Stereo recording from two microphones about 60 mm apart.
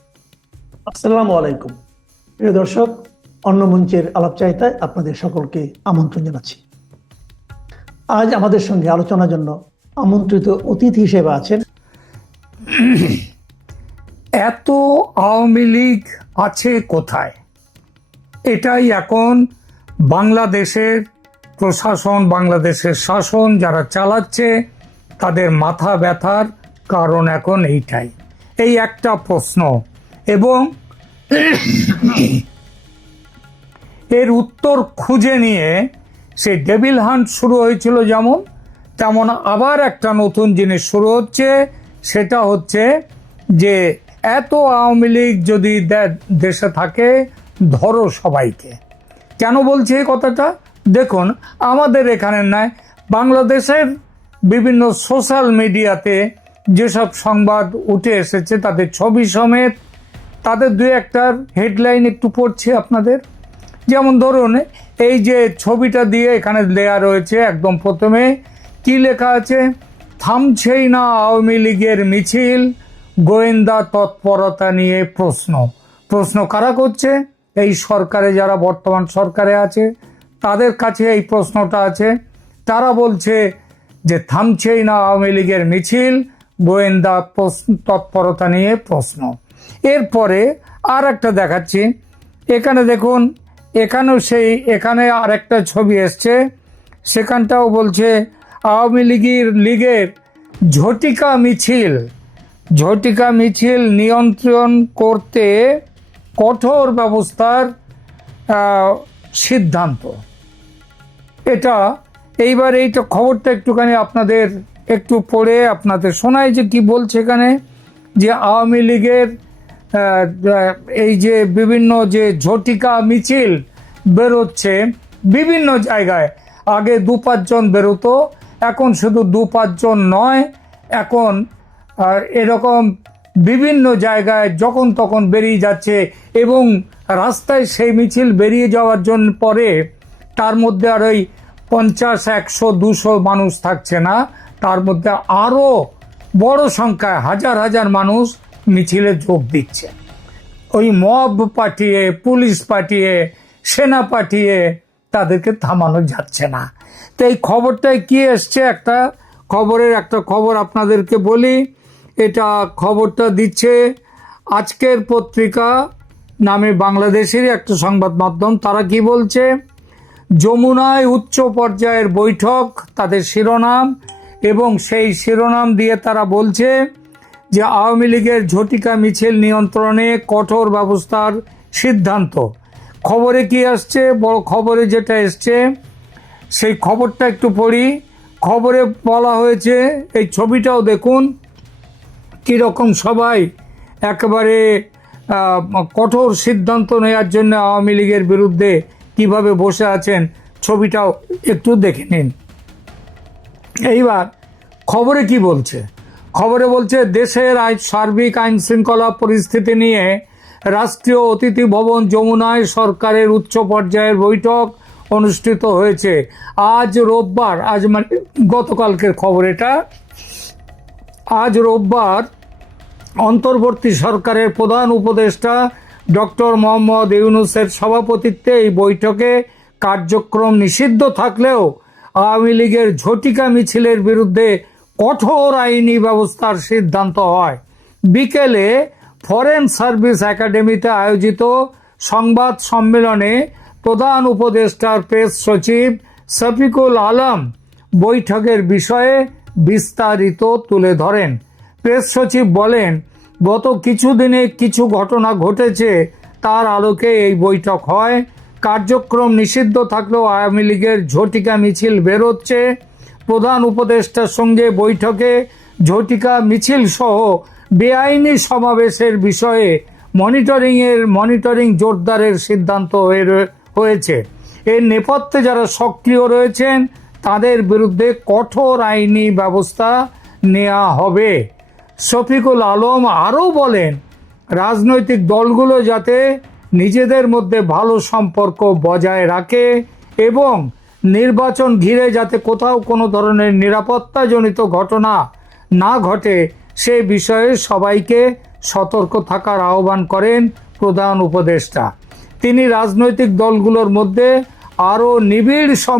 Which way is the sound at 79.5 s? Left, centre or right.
Left.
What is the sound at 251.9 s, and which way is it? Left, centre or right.
Speech, left.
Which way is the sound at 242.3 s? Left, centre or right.
Left.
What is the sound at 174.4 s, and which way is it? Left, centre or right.
Speech, left.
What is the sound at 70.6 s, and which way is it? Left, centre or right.
Speech, left.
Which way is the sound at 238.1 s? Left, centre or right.
Left.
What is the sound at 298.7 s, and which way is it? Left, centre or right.
Speech, left.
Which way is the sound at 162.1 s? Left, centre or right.
Left.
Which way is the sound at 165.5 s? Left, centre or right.
Left.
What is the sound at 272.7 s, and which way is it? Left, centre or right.
Speech, left.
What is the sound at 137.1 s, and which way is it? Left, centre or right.
Speech, left.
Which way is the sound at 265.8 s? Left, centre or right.
Left.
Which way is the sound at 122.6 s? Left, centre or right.
Left.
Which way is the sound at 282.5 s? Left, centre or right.
Left.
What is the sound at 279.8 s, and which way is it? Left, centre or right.
Speech, left.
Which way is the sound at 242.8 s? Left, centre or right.
Left.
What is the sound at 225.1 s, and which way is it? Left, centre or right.
Speech, left.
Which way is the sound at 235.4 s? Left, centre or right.
Left.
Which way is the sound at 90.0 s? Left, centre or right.
Left.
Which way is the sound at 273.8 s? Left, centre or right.
Left.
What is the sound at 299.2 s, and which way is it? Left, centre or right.
Speech, left.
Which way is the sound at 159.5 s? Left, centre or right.
Left.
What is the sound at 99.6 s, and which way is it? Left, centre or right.
Speech, left.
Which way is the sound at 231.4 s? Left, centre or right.
Left.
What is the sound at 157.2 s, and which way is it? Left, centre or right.
Speech, left.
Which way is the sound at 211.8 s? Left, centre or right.
Left.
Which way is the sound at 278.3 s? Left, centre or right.
Left.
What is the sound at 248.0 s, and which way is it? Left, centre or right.
Speech, left.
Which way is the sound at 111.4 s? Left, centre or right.
Left.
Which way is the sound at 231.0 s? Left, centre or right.
Left.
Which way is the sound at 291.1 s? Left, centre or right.
Left.